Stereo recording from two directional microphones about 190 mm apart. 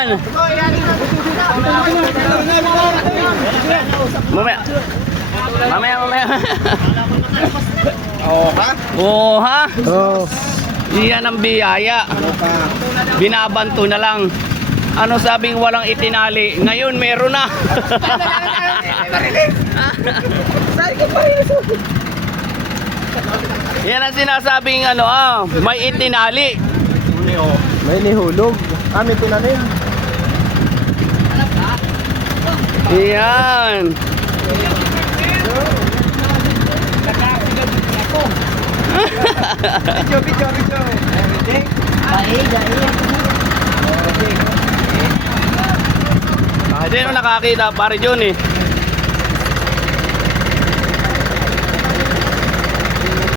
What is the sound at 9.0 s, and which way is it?
Speech, 10° right (ahead or behind).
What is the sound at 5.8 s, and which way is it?
Speech, 10° left (ahead or behind).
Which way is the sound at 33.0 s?
10° right (ahead or behind).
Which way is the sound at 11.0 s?
10° right (ahead or behind).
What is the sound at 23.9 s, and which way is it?
Speech, 10° left (ahead or behind).